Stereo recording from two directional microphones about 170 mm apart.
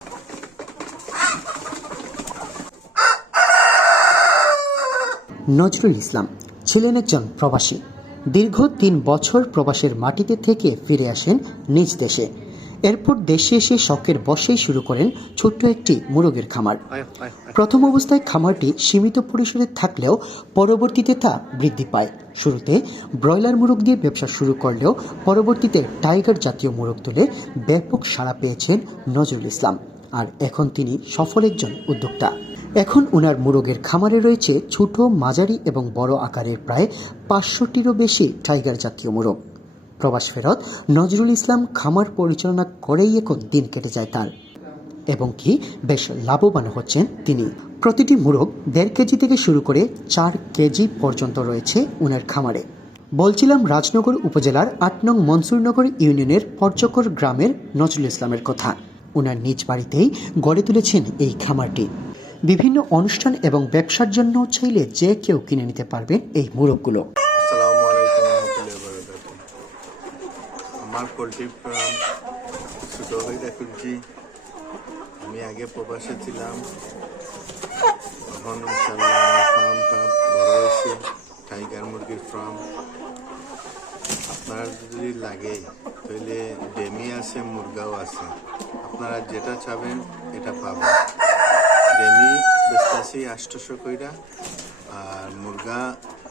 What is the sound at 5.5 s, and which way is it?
Speech, 20° left (ahead or behind).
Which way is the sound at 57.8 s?
25° left (ahead or behind).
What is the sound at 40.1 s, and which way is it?
Speech, 20° left (ahead or behind).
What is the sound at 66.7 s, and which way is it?
Speech, 45° left (ahead or behind).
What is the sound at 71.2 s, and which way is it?
Speech, centre (ahead or behind).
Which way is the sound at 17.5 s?
25° left (ahead or behind).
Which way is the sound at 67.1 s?
Centre (ahead or behind).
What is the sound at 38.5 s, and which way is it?
Speech, 20° left (ahead or behind).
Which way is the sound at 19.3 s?
30° left (ahead or behind).